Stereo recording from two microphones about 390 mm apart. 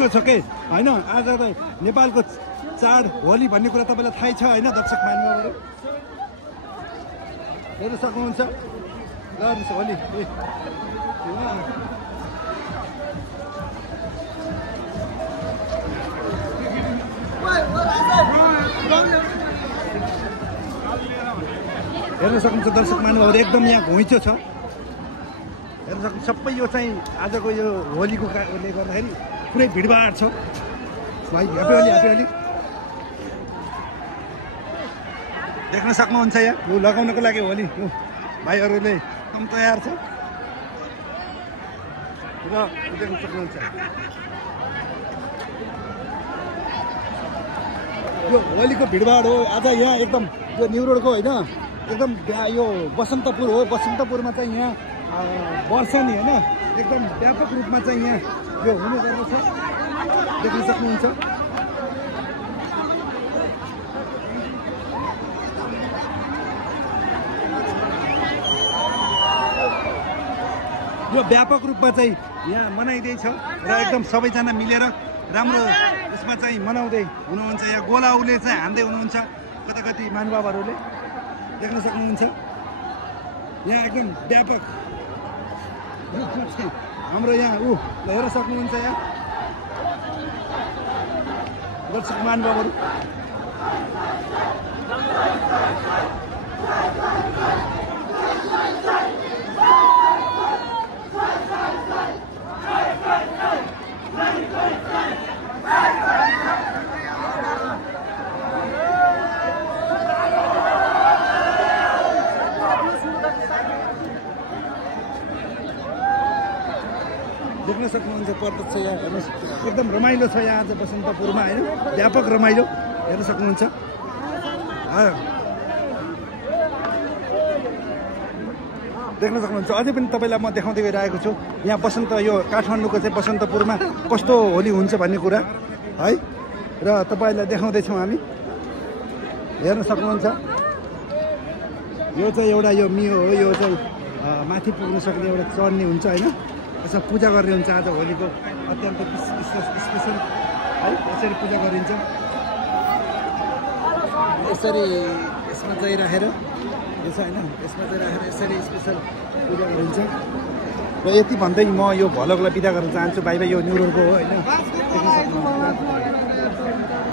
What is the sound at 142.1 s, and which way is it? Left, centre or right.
A man's voice, centre.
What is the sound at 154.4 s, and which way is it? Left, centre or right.
Speech, centre.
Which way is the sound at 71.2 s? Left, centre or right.
Centre.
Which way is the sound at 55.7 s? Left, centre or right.
Centre.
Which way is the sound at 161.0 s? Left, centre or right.
Centre.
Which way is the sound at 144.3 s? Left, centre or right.
Centre.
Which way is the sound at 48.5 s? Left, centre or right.
Left.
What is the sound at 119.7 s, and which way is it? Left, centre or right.
A man's voice, centre.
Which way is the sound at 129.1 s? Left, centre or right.
Centre.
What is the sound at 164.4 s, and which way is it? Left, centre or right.
Chatter, centre.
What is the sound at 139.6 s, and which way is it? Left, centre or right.
A man's voice, centre.